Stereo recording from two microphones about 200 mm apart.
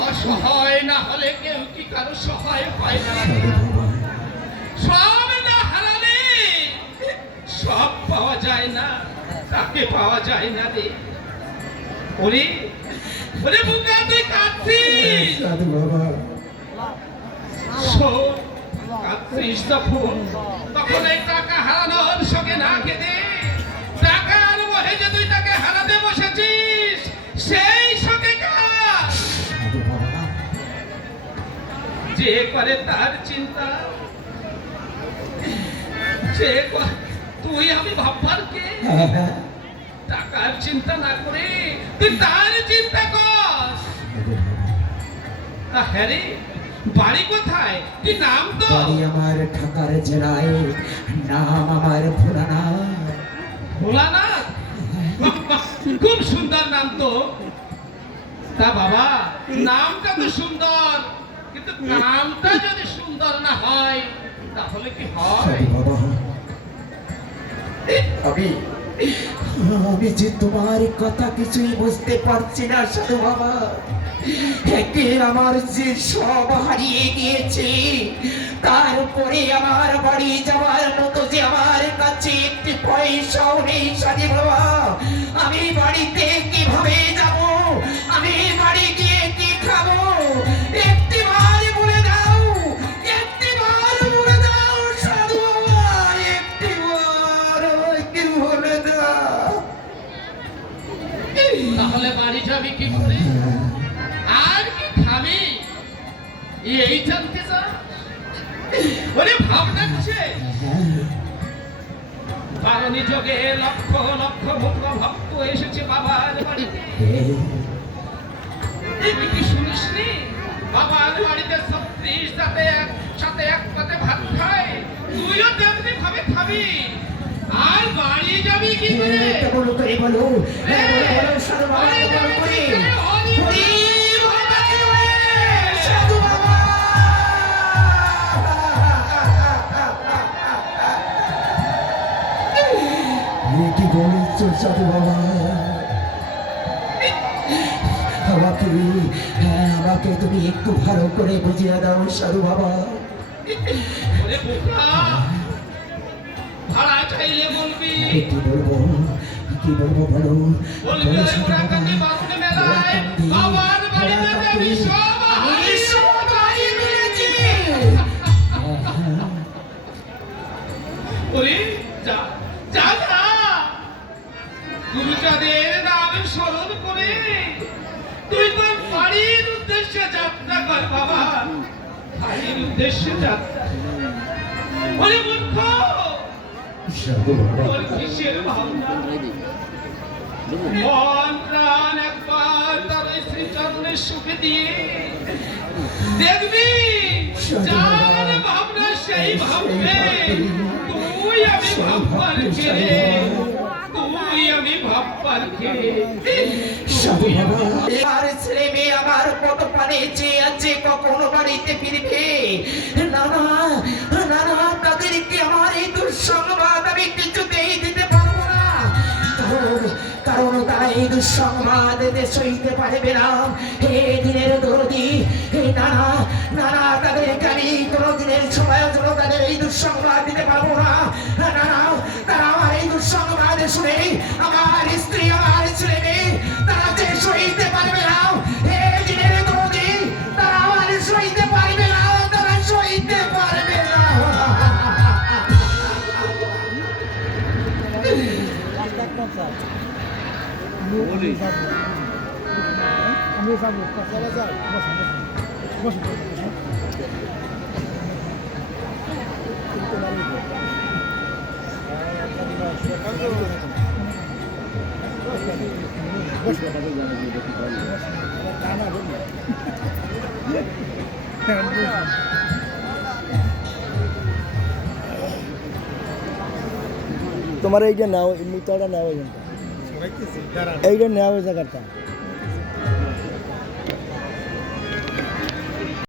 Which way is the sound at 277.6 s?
15° left (ahead or behind).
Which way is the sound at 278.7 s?
45° left (ahead or behind).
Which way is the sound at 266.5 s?
45° left (ahead or behind).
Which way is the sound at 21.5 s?
55° left (ahead or behind).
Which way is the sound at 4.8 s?
55° left (ahead or behind).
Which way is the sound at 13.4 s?
55° left (ahead or behind).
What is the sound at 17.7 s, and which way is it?
Speech, 55° left (ahead or behind).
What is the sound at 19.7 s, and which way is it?
A man's voice, 55° left (ahead or behind).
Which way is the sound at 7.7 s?
55° left (ahead or behind).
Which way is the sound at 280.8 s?
35° left (ahead or behind).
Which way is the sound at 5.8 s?
55° left (ahead or behind).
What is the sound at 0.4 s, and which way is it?
A man's voice, 50° left (ahead or behind).